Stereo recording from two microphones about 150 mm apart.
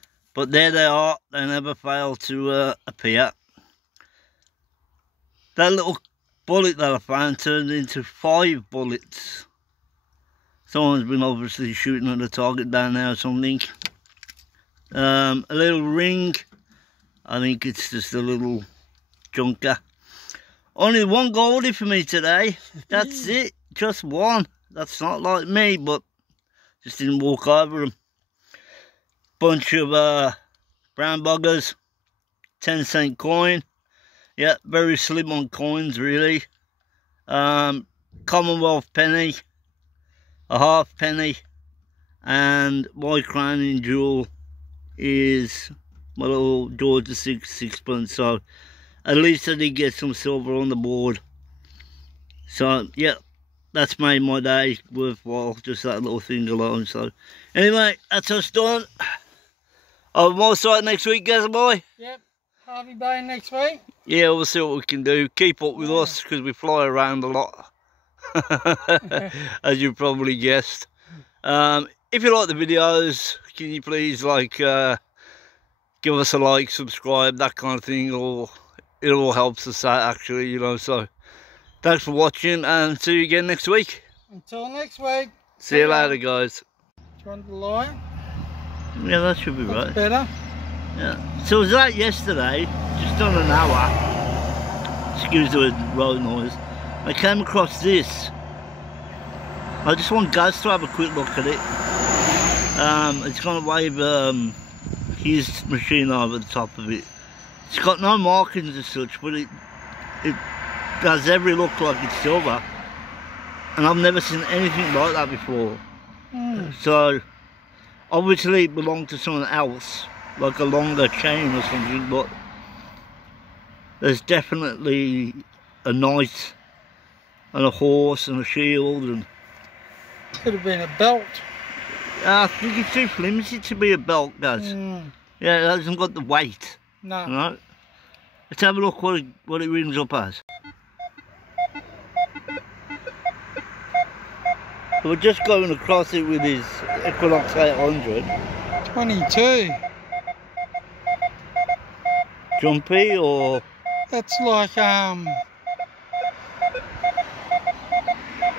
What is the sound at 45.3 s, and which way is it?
Speech, 5° right (ahead or behind).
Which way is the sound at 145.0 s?
5° right (ahead or behind).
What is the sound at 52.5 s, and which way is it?
Speech, 5° right (ahead or behind).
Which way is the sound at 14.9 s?
10° right (ahead or behind).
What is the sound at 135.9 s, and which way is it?
Speech, centre (ahead or behind).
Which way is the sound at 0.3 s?
15° right (ahead or behind).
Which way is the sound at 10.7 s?
10° right (ahead or behind).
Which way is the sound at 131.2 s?
30° right (ahead or behind).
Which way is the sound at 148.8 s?
75° right (ahead or behind).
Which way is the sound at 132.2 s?
Centre (ahead or behind).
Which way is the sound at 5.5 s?
10° right (ahead or behind).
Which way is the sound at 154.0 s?
75° right (ahead or behind).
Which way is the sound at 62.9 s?
10° right (ahead or behind).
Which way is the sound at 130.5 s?
50° right (ahead or behind).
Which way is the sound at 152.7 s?
5° left (ahead or behind).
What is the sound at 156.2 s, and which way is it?
Pulse, 15° right (ahead or behind).